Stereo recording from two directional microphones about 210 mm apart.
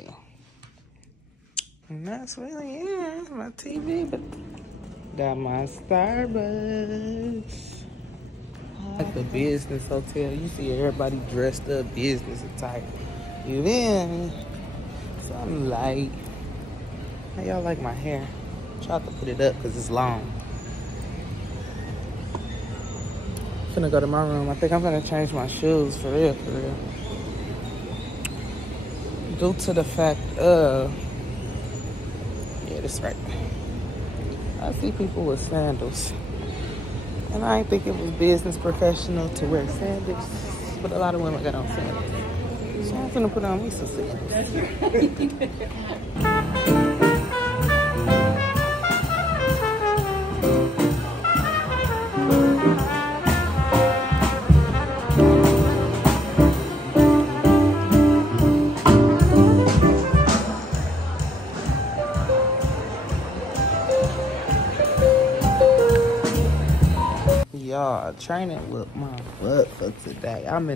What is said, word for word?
And that's really it. My T V, but got my Starbucks. Like the business hotel. You see everybody dressed up business attire. You in? Something light. How y'all like my hair? I tried to put it up because it's long. Finna go to my room. I think I'm gonna change my shoes for real, for real. Due to the fact of, yeah, that's right. I see people with sandals. And I didn't think it was business professional to wear sandals, but a lot of women got on sandals. So I'm gonna put on me some sandals. Y'all, training with my butt for today. I'm in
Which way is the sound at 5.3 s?
45° right (ahead or behind).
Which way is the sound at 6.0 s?
5° right (ahead or behind).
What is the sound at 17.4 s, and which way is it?
Speech, 5° right (ahead or behind).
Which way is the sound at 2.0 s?
5° left (ahead or behind).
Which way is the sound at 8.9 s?
Centre (ahead or behind).